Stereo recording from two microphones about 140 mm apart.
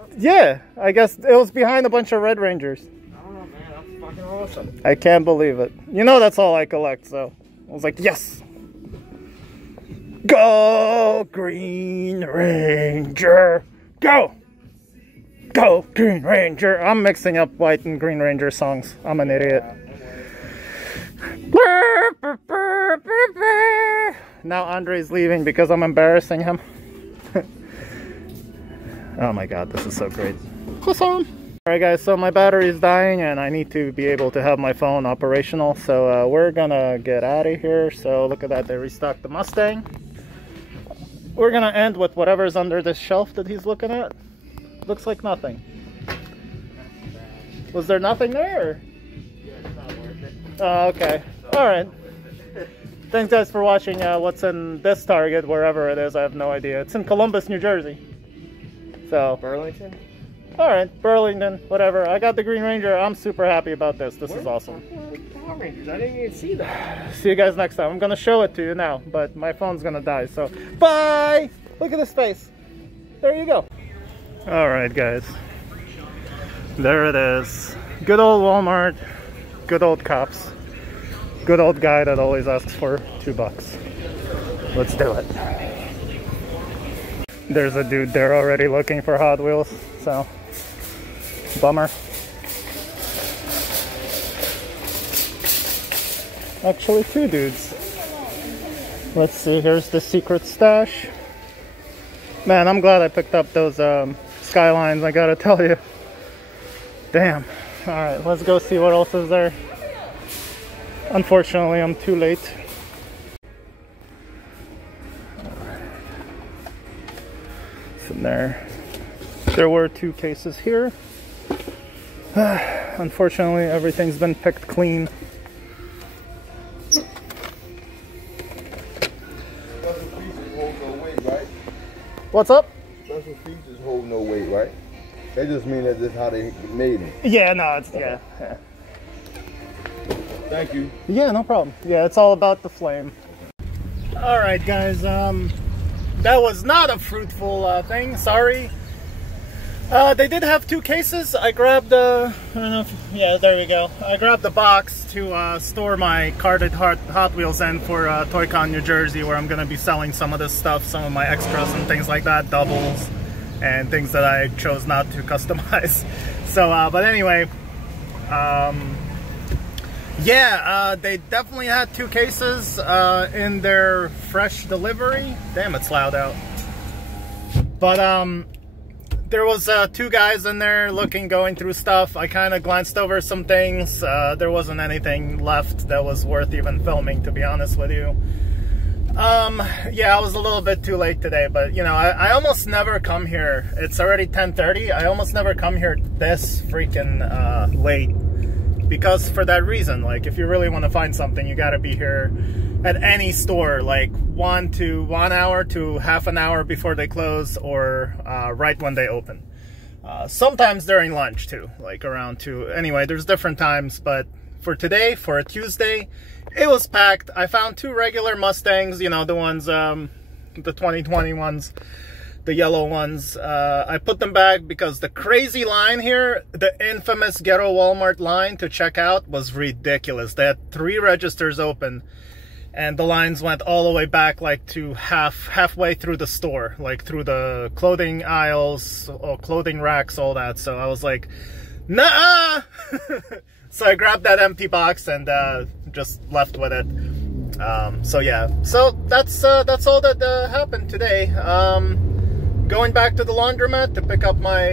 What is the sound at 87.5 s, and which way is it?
Speech, 5° left (ahead or behind).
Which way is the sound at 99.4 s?
25° left (ahead or behind).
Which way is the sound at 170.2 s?
10° left (ahead or behind).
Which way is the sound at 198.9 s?
10° left (ahead or behind).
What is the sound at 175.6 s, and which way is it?
Speech, centre (ahead or behind).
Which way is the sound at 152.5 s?
45° left (ahead or behind).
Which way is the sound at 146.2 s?
5° left (ahead or behind).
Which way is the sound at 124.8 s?
20° left (ahead or behind).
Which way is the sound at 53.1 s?
5° right (ahead or behind).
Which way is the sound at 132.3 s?
25° left (ahead or behind).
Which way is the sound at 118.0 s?
10° left (ahead or behind).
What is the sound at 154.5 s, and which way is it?
Speech, 15° left (ahead or behind).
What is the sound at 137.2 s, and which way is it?
Speech, 45° left (ahead or behind).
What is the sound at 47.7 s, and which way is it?
Speech, centre (ahead or behind).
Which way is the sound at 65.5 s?
90° left.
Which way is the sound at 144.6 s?
20° left (ahead or behind).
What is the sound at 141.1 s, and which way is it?
Speech, 45° left (ahead or behind).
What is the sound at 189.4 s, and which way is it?
Speech, 15° left (ahead or behind).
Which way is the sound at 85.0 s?
5° left (ahead or behind).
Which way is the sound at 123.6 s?
20° right (ahead or behind).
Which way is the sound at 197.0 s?
15° left (ahead or behind).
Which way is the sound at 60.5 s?
10° right (ahead or behind).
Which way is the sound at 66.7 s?
Centre (ahead or behind).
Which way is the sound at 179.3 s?
10° left (ahead or behind).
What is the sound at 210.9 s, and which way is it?
Speech, 10° left (ahead or behind).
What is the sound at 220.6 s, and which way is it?
Speech, 10° left (ahead or behind).